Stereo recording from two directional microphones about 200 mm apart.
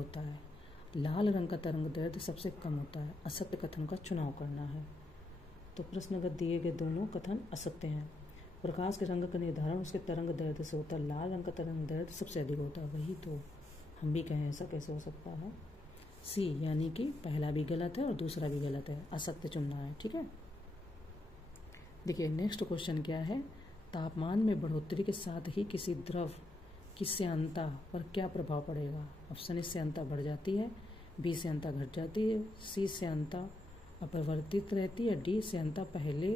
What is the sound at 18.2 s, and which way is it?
A woman's voice, 30° left (ahead or behind).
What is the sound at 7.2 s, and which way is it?
Speech, 35° left (ahead or behind).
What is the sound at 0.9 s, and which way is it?
A woman's voice, 25° left (ahead or behind).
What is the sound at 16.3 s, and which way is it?
A woman's voice, 30° left (ahead or behind).